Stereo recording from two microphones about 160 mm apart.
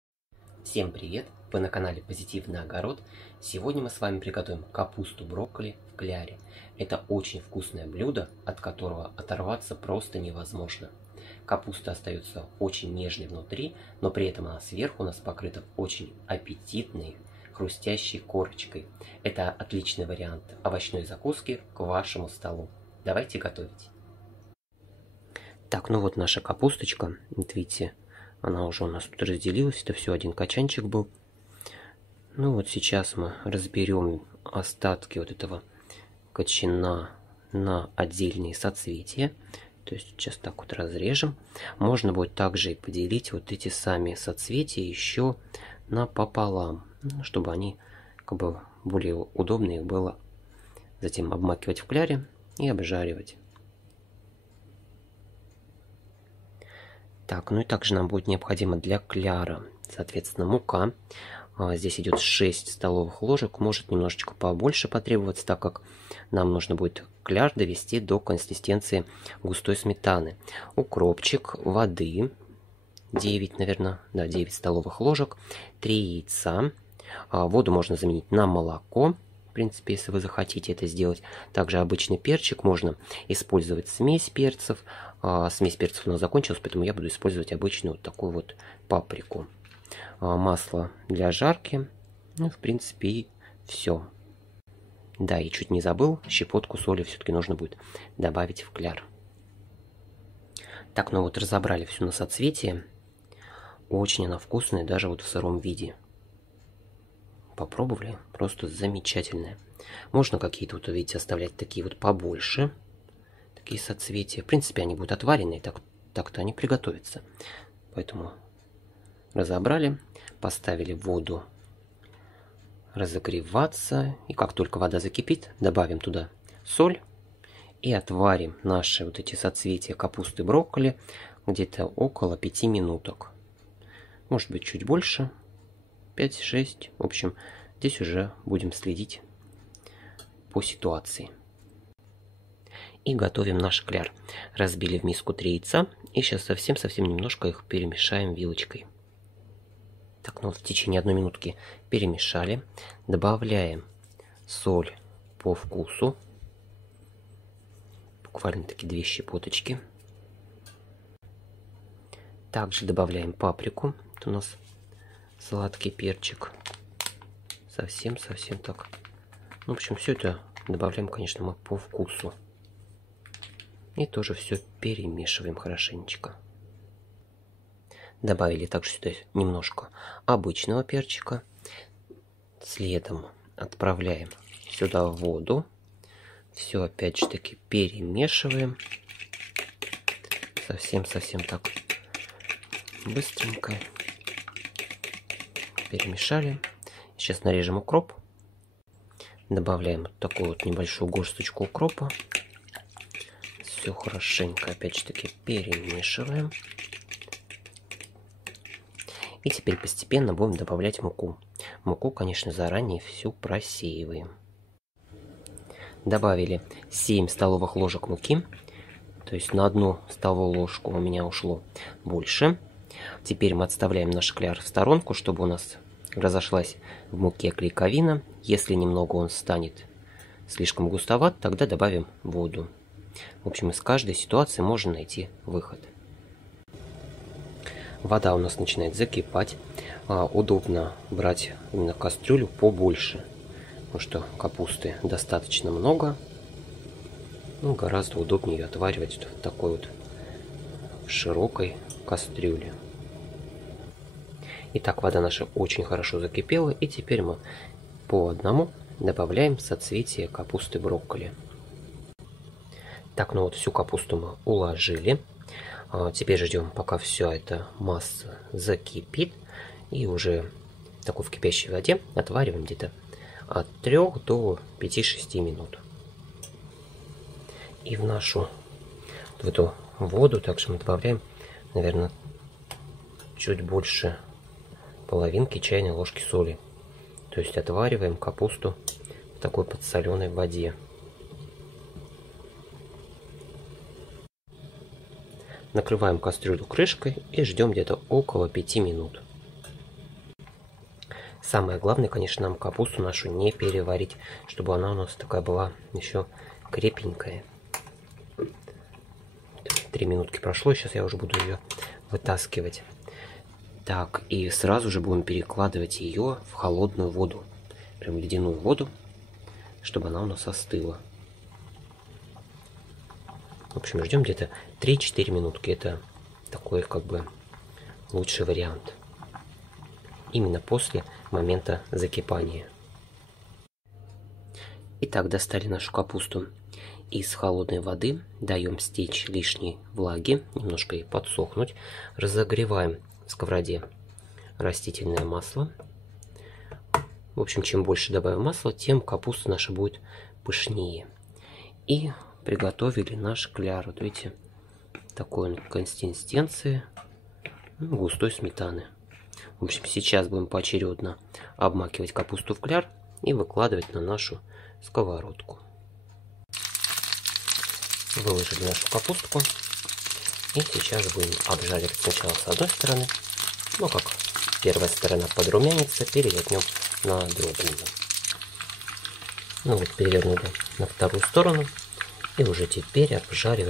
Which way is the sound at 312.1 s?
Centre (ahead or behind).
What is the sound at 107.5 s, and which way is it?
Speech, 5° right (ahead or behind).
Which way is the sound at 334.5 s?
Centre (ahead or behind).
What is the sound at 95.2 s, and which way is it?
Speech, 5° right (ahead or behind).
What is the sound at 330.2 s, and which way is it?
Speech, 5° right (ahead or behind).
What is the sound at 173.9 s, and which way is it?
Speech, 5° right (ahead or behind).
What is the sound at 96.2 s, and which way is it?
Speech, 5° right (ahead or behind).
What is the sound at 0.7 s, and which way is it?
Speech, 5° right (ahead or behind).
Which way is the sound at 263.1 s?
Centre (ahead or behind).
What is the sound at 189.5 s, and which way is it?
Computer keyboard, centre (ahead or behind).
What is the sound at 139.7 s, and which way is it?
Whispering, 5° right (ahead or behind).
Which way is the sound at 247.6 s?
Centre (ahead or behind).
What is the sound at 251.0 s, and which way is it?
Speech, centre (ahead or behind).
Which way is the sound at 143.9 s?
5° right (ahead or behind).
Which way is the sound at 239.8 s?
Centre (ahead or behind).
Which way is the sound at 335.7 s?
Centre (ahead or behind).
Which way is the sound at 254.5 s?
5° right (ahead or behind).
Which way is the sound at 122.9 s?
5° right (ahead or behind).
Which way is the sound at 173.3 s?
20° right (ahead or behind).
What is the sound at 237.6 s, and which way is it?
Speech, centre (ahead or behind).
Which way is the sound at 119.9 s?
Centre (ahead or behind).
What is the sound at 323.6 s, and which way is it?
Speech, centre (ahead or behind).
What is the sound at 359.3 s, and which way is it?
Whispering, 5° right (ahead or behind).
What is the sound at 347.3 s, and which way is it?
Speech, centre (ahead or behind).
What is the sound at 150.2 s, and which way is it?
Speech, 5° right (ahead or behind).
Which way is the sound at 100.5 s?
Centre (ahead or behind).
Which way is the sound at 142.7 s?
Centre (ahead or behind).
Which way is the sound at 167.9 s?
5° right (ahead or behind).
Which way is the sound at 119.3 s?
5° right (ahead or behind).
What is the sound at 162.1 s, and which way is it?
Speech, 10° right (ahead or behind).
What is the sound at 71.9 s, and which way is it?
Speech, centre (ahead or behind).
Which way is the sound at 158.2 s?
5° right (ahead or behind).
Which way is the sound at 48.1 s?
Centre (ahead or behind).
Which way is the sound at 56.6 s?
5° right (ahead or behind).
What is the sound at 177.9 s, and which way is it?
Speech, 5° right (ahead or behind).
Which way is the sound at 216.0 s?
5° right (ahead or behind).